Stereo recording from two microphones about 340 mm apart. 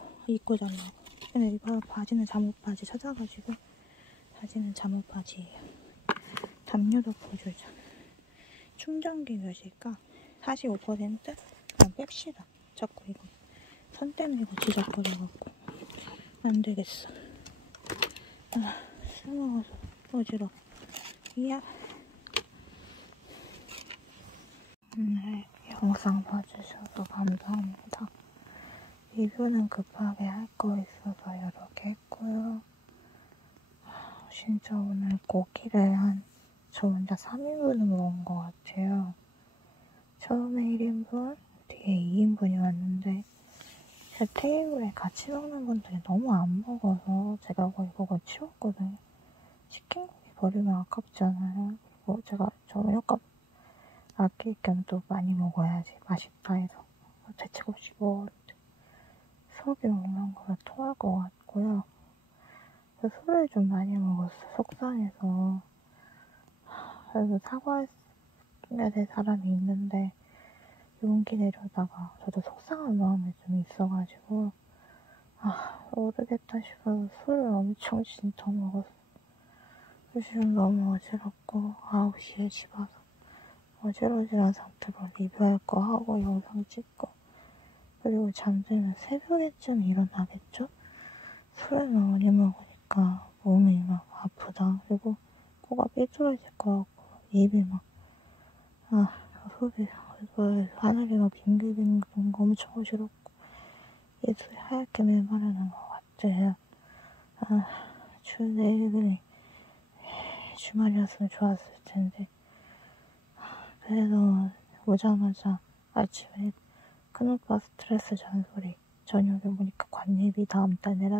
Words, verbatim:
입고 자려고. 근데 이 바지는 잠옷 바지 찾아가지고 바지는 잠옷 바지예요. 담요도 보여주자. 충전기 몇일까? 사십오 퍼센트? 그냥 뺍시다. 자꾸 이거 선 때문에 이거 지적거려갖고 안 되겠어. 아, 술 먹어서 어지러워. 이야. 네, 영상 봐주셔서 감사합니다. 리뷰는 급하게 할 거 있어서 여러 개 했고요. 진짜 오늘 고기를 한 저 혼자 삼 인분은 먹은 것 같아요. 처음에 일 인분, 뒤에 이 인분이 왔는데 제 테이블에 같이 먹는 분들이 너무 안 먹어서 제가 거의 그거 치웠거든요. 치킨 고기 버리면 아깝잖아요. 그리고 제가 저녁값 아낄 겸 또 많이 먹어야지 맛있다 해서 대책 없이 먹었는데 속이 먹는 거라 토할 것 같고요. 술을 좀 많이 먹었어. 속상해서. 그래서 사과해야 될 사람이 있는데 용기 내려다가 저도 속상한 마음이 좀 있어가지고 아 모르겠다 싶어서 술을 엄청 진짜 먹었어. 지금 너무 어지럽고 아홉 시에 집 와서 어지러지한 상태로 리뷰할 거 하고 영상 찍고 그리고 잠들면 새벽에쯤 일어나겠죠? 술을 많이 먹으니까 몸이 막 아프다. 그리고 코가 삐뚤어질 것 같고 입이 막 아 속이 하늘이 막 빙글빙글 엄청 어지럽고 입술이 하얗게 메마르는 것 같아요. 아 주 내일이 주말이었으면 좋았을 텐데 그래서 오자마자 아침에 큰오빠 스트레스 잔소리 저녁에 보니까 관입이 다음 달 내라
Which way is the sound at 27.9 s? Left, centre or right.
Centre.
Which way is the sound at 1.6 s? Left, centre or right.
Centre.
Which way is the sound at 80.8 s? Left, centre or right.
Centre.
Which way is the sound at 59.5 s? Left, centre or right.
Centre.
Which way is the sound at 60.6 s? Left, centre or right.
Centre.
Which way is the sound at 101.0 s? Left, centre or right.
Centre.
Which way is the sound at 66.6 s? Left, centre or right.
Centre.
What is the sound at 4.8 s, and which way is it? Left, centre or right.
Speech, centre.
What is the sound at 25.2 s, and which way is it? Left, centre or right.
Speech, left.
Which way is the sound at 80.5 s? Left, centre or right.
Centre.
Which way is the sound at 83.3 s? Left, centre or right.
Centre.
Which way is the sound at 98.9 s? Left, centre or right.
Centre.